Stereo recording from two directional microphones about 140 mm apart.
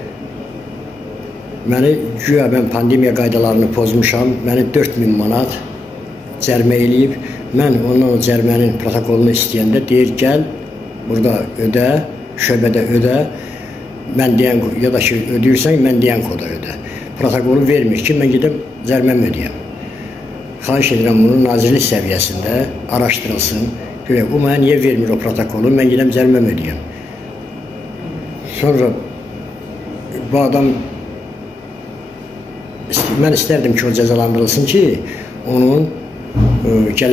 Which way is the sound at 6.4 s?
15° right (ahead or behind).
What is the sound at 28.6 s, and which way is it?
A man's voice, 15° right (ahead or behind).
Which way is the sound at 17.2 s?
15° right (ahead or behind).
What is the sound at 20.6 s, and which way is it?
A man's voice, 15° right (ahead or behind).